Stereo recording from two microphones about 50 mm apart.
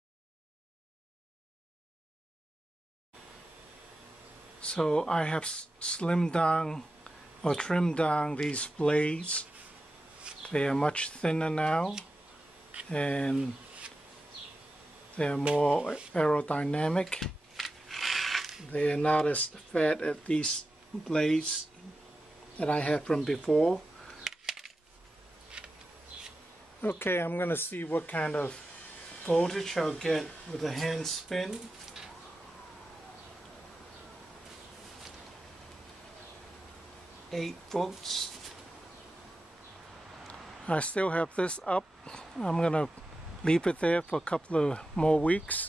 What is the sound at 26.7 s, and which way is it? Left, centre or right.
Speech, left.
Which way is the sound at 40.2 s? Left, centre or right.
Left.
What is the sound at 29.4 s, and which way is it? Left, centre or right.
Speech, centre.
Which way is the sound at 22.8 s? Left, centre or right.
Centre.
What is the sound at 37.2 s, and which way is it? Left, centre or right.
Speech, centre.